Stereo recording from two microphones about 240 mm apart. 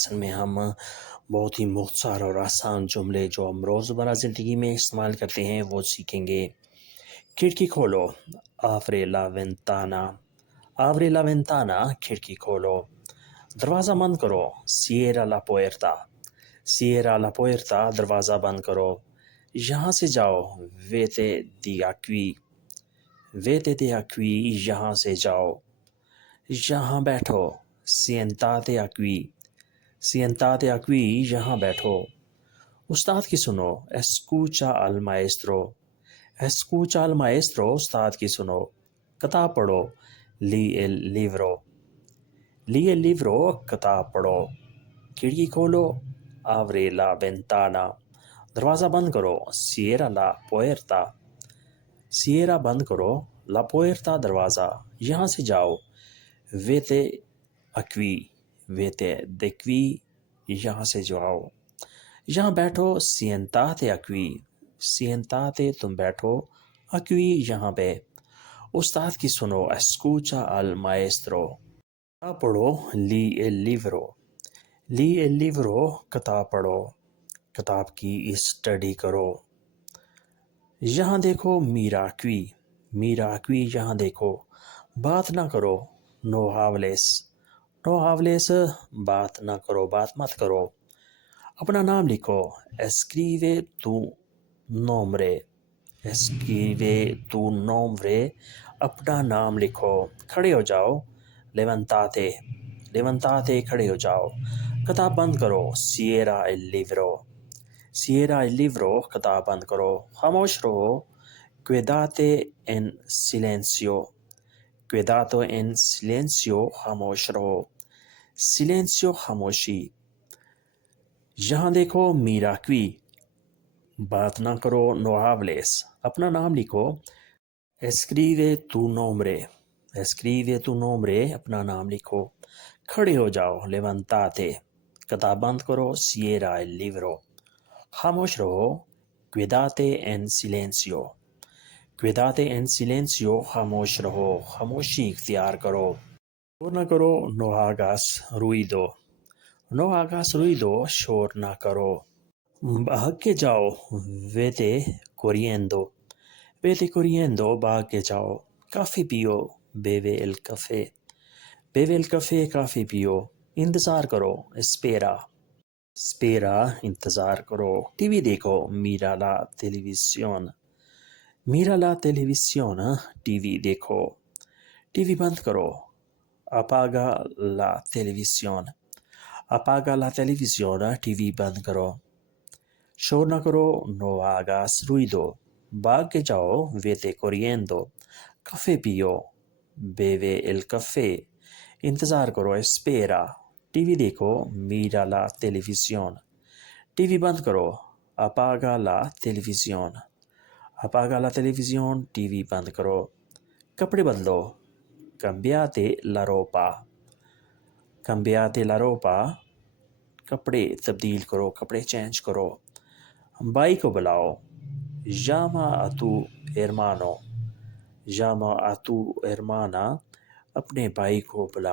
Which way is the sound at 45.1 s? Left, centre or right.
Right.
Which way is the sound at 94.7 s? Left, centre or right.
Right.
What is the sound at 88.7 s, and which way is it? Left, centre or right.
Speech, right.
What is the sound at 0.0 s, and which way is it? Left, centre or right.
Speech, right.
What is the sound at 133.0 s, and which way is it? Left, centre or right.
Speech, right.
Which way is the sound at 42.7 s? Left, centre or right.
Right.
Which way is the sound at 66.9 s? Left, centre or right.
Right.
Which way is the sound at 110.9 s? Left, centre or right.
Right.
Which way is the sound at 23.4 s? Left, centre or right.
Right.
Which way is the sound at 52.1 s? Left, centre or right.
Right.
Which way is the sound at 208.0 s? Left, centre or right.
Right.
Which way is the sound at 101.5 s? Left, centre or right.
Right.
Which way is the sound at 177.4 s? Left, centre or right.
Right.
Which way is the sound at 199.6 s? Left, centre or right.
Right.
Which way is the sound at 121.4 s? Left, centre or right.
Right.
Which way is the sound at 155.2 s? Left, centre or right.
Right.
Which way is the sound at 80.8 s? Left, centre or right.
Right.